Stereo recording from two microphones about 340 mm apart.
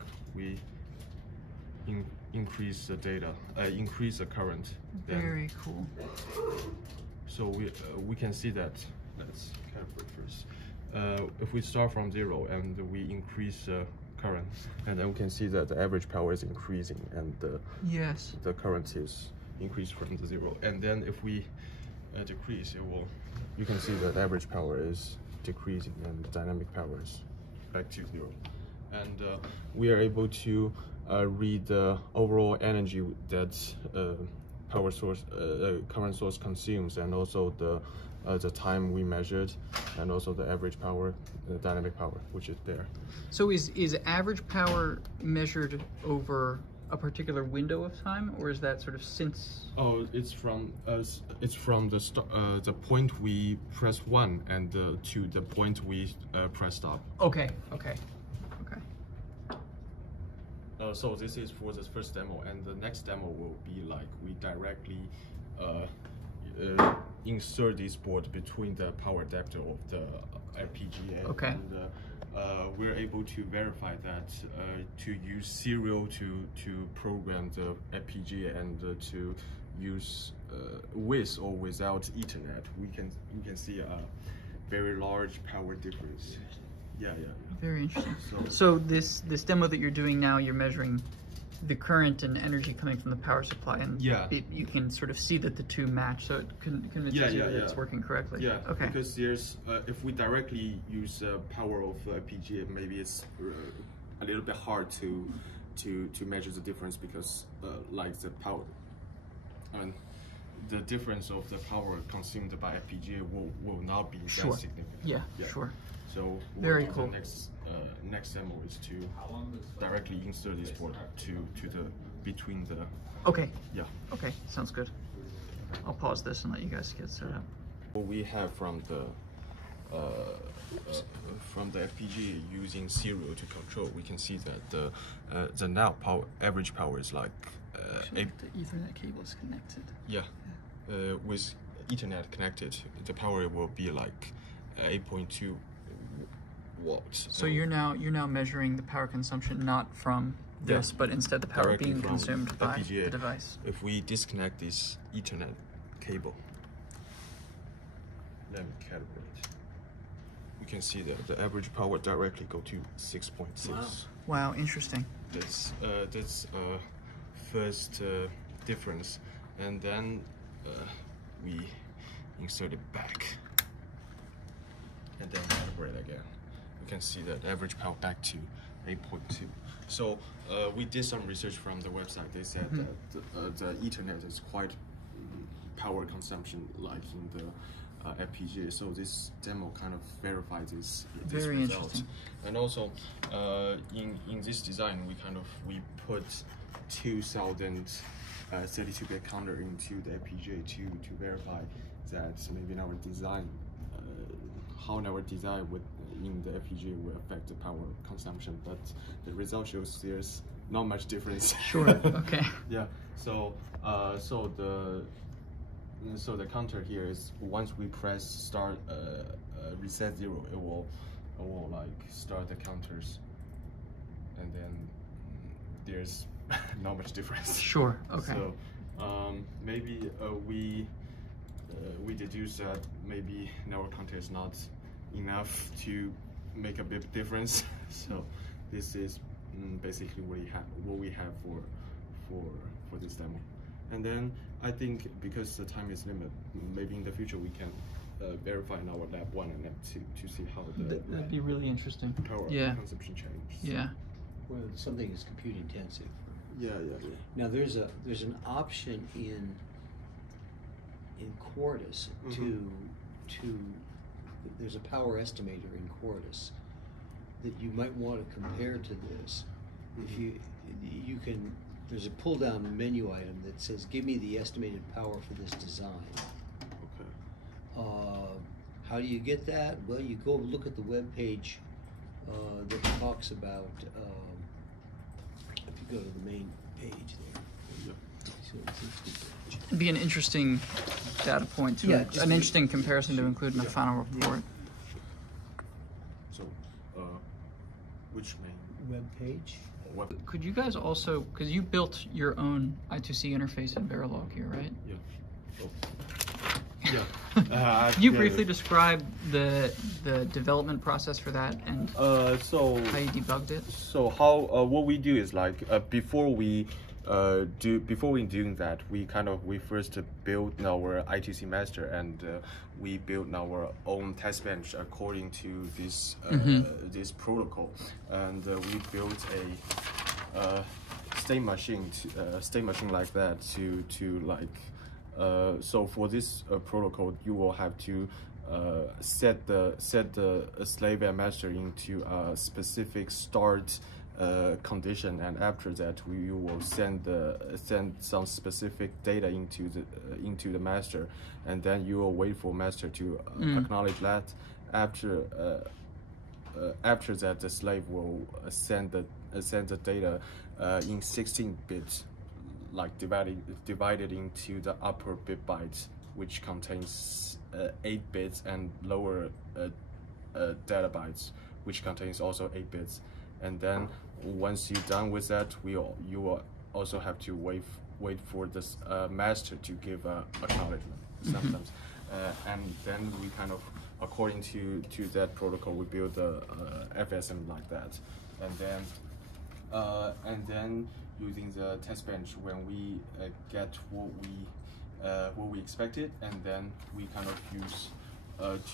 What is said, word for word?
we in, increase the data, uh, increase the current. Very then, cool. So we uh, we can see that. Let's calibrate first. Uh, if we start from zero and we increase uh, current, and then we can see that the average power is increasing, and the yes, the current is increased from the zero. And then if we uh, decrease, it will. You can see that average power is decreasing, and dynamic power is back to zero. And uh, we are able to uh, read the overall energy that uh, power source, uh, current source consumes, and also the uh, the time we measured, and also the average power, the dynamic power, which is there. So is is average power measured over a particular window of time, or is that sort of since? Oh, it's from uh, it's from the st uh, the point we press one and uh, to the point we uh, press stop. Okay. Okay. Okay. Uh, so this is for the first demo, and the next demo will be like we directly uh, uh, insert this board between the power adapter of the F P G A. Okay. And, uh, Uh, we're able to verify that uh, to use serial to to program the F P G A, and uh, to use uh, with or without Ethernet, we can we can see a very large power difference. Yeah, yeah. yeah. Very interesting. So, so this this demo that you're doing now, you're measuring the current and energy coming from the power supply, and yeah, it, you can sort of see that the two match, so it can convince yeah, you yeah, that yeah. it's working correctly. Yeah, okay. Because there's, uh, if we directly use uh, power of uh, F P G A, maybe it's uh, a little bit hard to to to measure the difference, because uh, like the power, and the difference of the power consumed by F P G A will will not be sure. that significant. Yeah, yeah. sure. So very cool. The next uh, next demo is to directly insert this board to to the between the. Okay. Yeah. Okay. Sounds good. I'll pause this and let you guys get set up. What we have from the uh, uh, from the F P G A using serial to control, we can see that the uh, the now power average power is like uh, the Ethernet cable is connected. Yeah. yeah. Uh, with Ethernet connected, the power will be like eight point two. Watts. So you're now you're now measuring the power consumption not from this, yeah, but instead the power being consumed by F P G A. The device. If we disconnect this Ethernet cable, let me calibrate. We can see that the average power directly go to six point six. Wow. Wow, interesting. That's uh, that's uh, first uh, difference, and then uh, we insert it back, and then calibrate again. You can see that average power back to eight point two. So uh, we did some research from the website. They said mm-hmm. that the, uh, the Ethernet is quite power consumption like in the uh, F P G A. So this demo kind of verifies this, this Very result. Interesting. And also uh, in in this design, we kind of we put two thousand uh, thirty-two bit counter into the F P G A to to verify that maybe in our design, uh, how our design would. In the F P G A will affect the power consumption, but the result shows there's not much difference. Sure. Okay. Yeah. So, uh, so the And so the counter here is once we press start uh, uh, reset zero, it will it will like start the counters, and then there's not much difference. Sure. Okay. So um, maybe uh, we uh, we deduce that maybe network counter is not enough to make a big difference. So this is mm, basically what we have what we have for for for this demo. And then I think because the time is limited, maybe in the future we can uh, verify in our lab one and lab two to see how the that, that'd be really interesting. Power yeah. consumption changes. Yeah. Well, something is compute intensive. Yeah, yeah, yeah. Now there's a there's an option in in Quartus mm-hmm. to to there's a power estimator in Quartus that you might want to compare to this. Mm-hmm. If you you can. There's a pull-down menu item that says, give me the estimated power for this design. Okay. Uh, how do you get that? Well, you go look at the web page uh, that talks about, um, if you go to the main page there. Yep. So it'd be an interesting data point, to yeah, an interesting comparison to include in the yeah. final report. Yeah. So, uh, which main? Web page. Could you guys also, because you built your own I two C interface in Verilog here, right? Yeah. Oh. Yeah. Uh, Can you yeah, briefly yeah. describe the the development process for that and uh, so how you debugged it? So how uh, what we do is like uh, before we uh, do before we doing that, we kind of we first build our I two C master and uh, we build our own test bench according to this uh, mm-hmm. this protocol, and uh, we built a uh, state machine to, uh, state machine like that to to like uh, so for this uh, protocol you will have to uh, set the set the uh, slave and master into a specific start Uh, condition, and after that we you will send the send some specific data into the uh, into the master, and then you will wait for master to uh, mm. acknowledge that. After uh, uh, after that, the slave will uh, send the uh, send the data uh, in sixteen bits, like divided divided into the upper bit bytes, which contains uh, eight bits, and lower uh, uh, data bytes, which contains also eight bits. And then once you're done with that, we all, you will also have to wait wait for this uh, master to give uh, acknowledgement sometimes, mm-hmm. uh, and then we kind of according to to that protocol we build the uh, F S M like that, and then uh, and then using the test bench when we uh, get what we uh, what we expected, and then we kind of use uh,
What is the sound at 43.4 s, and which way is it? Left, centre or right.
Speech, centre.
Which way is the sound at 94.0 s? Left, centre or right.
Right.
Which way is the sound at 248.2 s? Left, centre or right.
Right.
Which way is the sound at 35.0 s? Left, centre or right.
Right.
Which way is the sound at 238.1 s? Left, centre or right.
Right.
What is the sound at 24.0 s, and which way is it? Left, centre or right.
Speech, centre.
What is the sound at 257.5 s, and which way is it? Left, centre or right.
A man's voice, right.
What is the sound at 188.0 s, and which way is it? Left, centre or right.
Speech, right.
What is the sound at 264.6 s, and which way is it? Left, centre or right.
Speech, right.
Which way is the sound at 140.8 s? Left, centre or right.
Centre.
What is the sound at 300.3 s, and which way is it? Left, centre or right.
Speech, centre.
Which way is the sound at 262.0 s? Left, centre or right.
Centre.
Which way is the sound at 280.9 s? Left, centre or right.
Right.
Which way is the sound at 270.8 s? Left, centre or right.
Right.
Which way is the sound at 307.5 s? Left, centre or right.
Right.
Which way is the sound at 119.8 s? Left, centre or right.
Right.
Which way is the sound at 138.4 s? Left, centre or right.
Left.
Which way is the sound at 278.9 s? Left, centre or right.
Centre.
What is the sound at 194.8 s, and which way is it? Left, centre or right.
Speech, centre.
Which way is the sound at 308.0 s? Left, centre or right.
Centre.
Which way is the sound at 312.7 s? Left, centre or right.
Centre.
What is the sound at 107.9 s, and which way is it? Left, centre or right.
Speech, right.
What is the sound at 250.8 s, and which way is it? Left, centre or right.
Speech, centre.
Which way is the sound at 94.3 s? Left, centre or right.
Centre.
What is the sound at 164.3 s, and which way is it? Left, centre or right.
Speech, centre.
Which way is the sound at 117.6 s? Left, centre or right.
Right.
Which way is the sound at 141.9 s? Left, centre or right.
Centre.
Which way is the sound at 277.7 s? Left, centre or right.
Centre.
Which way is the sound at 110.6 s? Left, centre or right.
Right.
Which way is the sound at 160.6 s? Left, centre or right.
Right.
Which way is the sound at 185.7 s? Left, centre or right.
Right.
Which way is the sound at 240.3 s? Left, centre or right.
Right.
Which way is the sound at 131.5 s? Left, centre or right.
Right.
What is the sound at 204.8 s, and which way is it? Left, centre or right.
Speech, centre.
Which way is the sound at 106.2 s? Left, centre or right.
Right.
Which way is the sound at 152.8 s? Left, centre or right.
Right.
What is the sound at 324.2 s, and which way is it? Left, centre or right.
Speech, right.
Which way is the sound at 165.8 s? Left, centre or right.
Right.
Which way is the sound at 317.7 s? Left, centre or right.
Centre.